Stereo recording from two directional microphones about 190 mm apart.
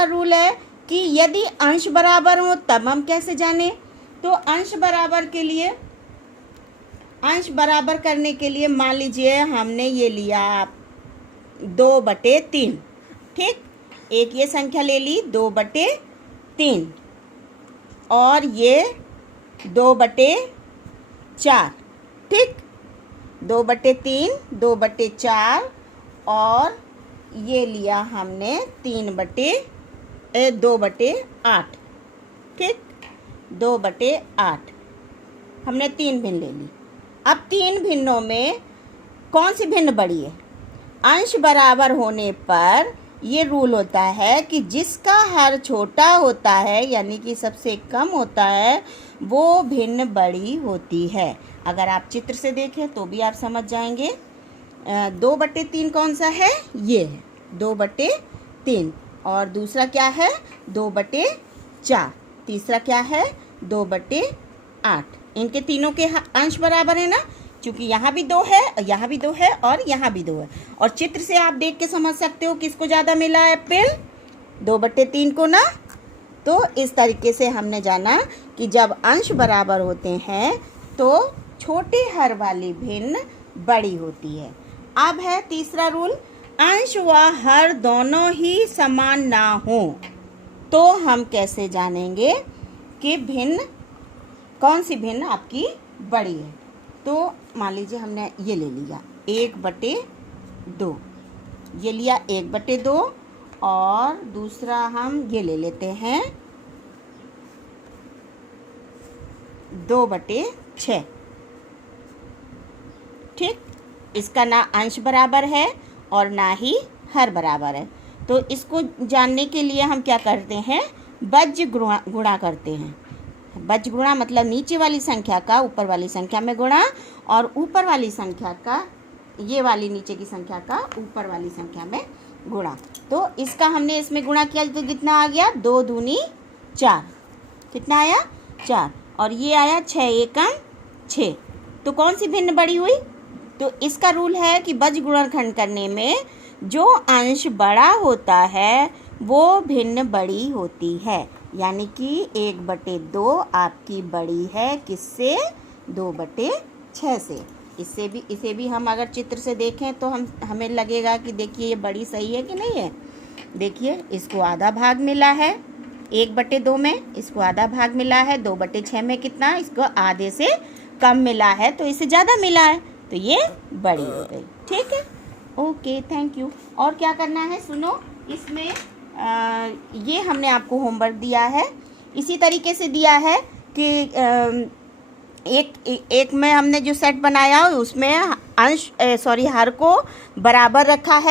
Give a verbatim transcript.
Rule है कि यदि अंश बराबर हो तब हम कैसे जाने, तो अंश बराबर के लिए अंश बराबर करने के लिए मान लीजिए हमने ये लिया दो बटे तीन, ठीक, एक ये संख्या ले ली दो बटे तीन और ये दो बटे चार, ठीक, दो बटे तीन दो बटे चार और ये लिया हमने तीन बटे ए, दो बटे आठ, ठीक, दो बटे आठ हमने तीन भिन्न ले ली। अब तीन भिन्नों में कौन सी भिन्न बड़ी है? अंश बराबर होने पर ये रूल होता है कि जिसका हर छोटा होता है यानी कि सबसे कम होता है वो भिन्न बड़ी होती है। अगर आप चित्र से देखें तो भी आप समझ जाएंगे। दो बटे तीन कौन सा है? ये है दो बटे तीन और दूसरा क्या है? दो बटे चार, तीसरा क्या है? दो बटे आठ। इनके तीनों के अंश बराबर है ना, क्योंकि यहाँ भी दो है, यहाँ भी दो है और यहाँ भी दो है। और चित्र से आप देख के समझ सकते हो किसको ज़्यादा मिला है एप्पल? दो बटे तीन को ना। तो इस तरीके से हमने जाना कि जब अंश बराबर होते हैं तो छोटे हर वाली भिन्न बड़ी होती है। अब है तीसरा रूल, अंश व हर दोनों ही समान ना हो तो हम कैसे जानेंगे कि भिन्न कौन सी भिन्न आपकी बड़ी है? तो मान लीजिए हमने ये ले लिया एक बटे दो, ये लिया एक बटे दो और दूसरा हम ये ले लेते हैं दो बटे छः, ठीक, इसका ना अंश बराबर है और ना ही हर बराबर है। तो इसको जानने के लिए हम क्या करते हैं? बज्र गुणा गुणा करते हैं। बज्र गुणा मतलब नीचे वाली संख्या का ऊपर वाली संख्या में गुणा और ऊपर वाली संख्या का ये वाली नीचे की संख्या का ऊपर वाली संख्या में गुणा। तो इसका हमने इसमें गुणा किया तो कितना आ गया? दो दूनी चार, कितना आया? चार, और ये आया छः एकम छः। तो कौन सी भिन्न बड़ी हुई? तो इसका रूल है कि बज्र गुणनखंड करने में जो अंश बड़ा होता है वो भिन्न बड़ी होती है, यानी कि एक बटे दो आपकी बड़ी है किससे? दो बटे छः से। इससे भी इसे भी हम अगर चित्र से देखें तो हम हमें लगेगा कि देखिए ये बड़ी सही है कि नहीं है। देखिए इसको आधा भाग मिला है एक बटे दो में, इसको आधा भाग मिला है दो बटे छः में, कितना? इसको आधे से कम मिला है तो इससे ज़्यादा मिला है तो ये बड़ी हो गई, ठीक है। Okay, thank you. और क्या करना है सुनो, इसमें आ, ये हमने आपको होमवर्क दिया है, इसी तरीके से दिया है कि आ, एक एक में हमने जो सेट बनाया उसमें अंश सॉरी हर को बराबर रखा है।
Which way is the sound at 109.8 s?
35° right (ahead or behind).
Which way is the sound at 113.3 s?
30° right (ahead or behind).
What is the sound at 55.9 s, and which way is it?
A woman's voice, 30° right (ahead or behind).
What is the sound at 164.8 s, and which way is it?
A woman's voice, 70° right (ahead or behind).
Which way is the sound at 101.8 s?
30° right (ahead or behind).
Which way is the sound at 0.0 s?
25° right (ahead or behind).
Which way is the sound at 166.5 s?
45° right (ahead or behind).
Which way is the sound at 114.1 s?
30° right (ahead or behind).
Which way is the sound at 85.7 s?
15° right (ahead or behind).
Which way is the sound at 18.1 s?
30° right (ahead or behind).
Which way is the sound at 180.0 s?
25° right (ahead or behind).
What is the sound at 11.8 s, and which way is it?
A woman's voice, 40° right (ahead or behind).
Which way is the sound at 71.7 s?
30° right (ahead or behind).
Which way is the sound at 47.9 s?
25° right (ahead or behind).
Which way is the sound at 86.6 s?
40° right (ahead or behind).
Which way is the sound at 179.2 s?
40° right (ahead or behind).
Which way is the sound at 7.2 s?
40° right (ahead or behind).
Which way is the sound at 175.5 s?
30° right (ahead or behind).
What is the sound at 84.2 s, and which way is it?
A woman's voice, 5° right (ahead or behind).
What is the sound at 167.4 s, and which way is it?
A woman's voice, 40° right (ahead or behind).